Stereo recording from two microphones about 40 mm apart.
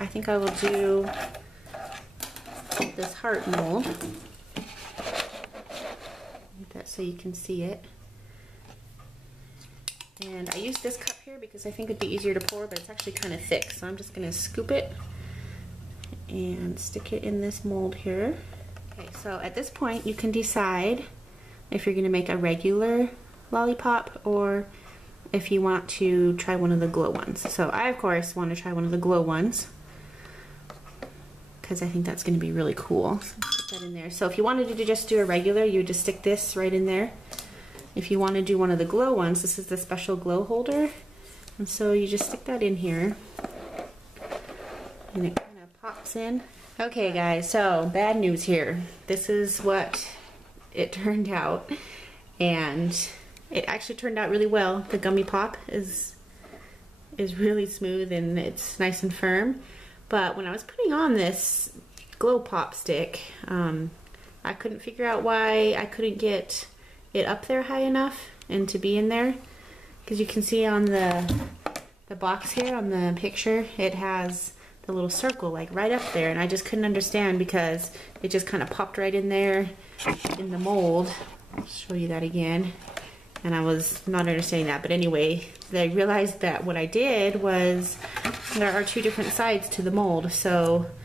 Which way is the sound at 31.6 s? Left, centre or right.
Centre.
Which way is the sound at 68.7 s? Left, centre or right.
Centre.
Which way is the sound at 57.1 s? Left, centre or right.
Centre.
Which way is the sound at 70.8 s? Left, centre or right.
Centre.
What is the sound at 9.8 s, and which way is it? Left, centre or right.
Cutlery, right.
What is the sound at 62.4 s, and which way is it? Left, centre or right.
Speech, centre.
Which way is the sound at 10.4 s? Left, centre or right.
Centre.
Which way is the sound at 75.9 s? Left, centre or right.
Centre.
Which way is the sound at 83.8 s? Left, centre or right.
Centre.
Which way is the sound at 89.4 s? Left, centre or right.
Right.